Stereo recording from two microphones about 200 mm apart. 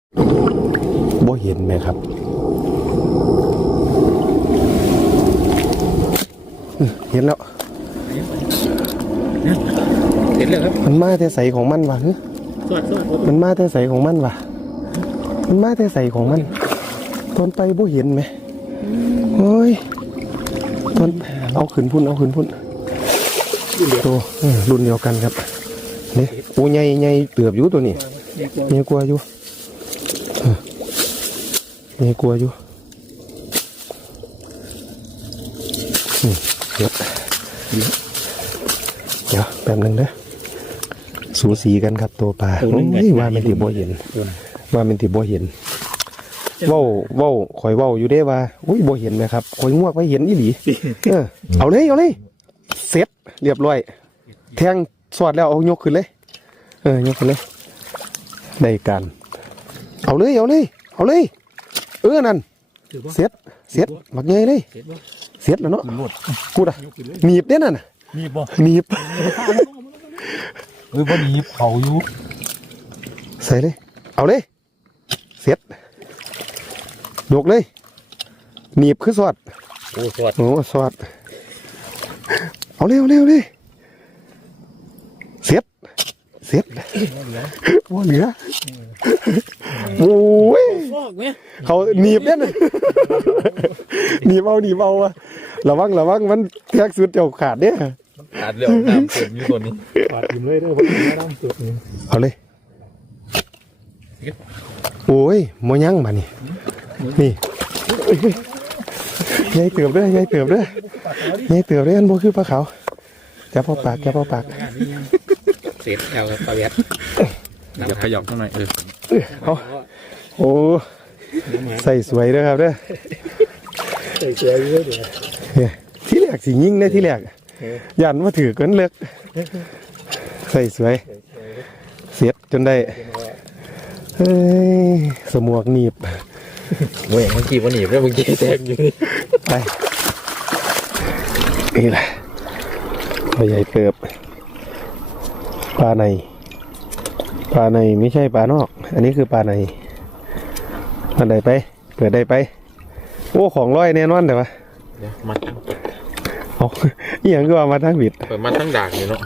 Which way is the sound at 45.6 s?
Centre (ahead or behind).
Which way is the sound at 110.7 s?
75° right (ahead or behind).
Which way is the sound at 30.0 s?
35° right (ahead or behind).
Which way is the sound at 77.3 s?
Centre (ahead or behind).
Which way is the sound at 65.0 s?
20° right (ahead or behind).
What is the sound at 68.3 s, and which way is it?
Speech, 5° right (ahead or behind).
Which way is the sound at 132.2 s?
Centre (ahead or behind).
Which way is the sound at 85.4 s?
Centre (ahead or behind).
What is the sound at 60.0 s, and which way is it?
Speech, centre (ahead or behind).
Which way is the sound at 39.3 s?
5° right (ahead or behind).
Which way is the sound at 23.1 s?
35° left (ahead or behind).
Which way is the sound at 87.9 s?
10° left (ahead or behind).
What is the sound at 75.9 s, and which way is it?
Boat, 40° right (ahead or behind).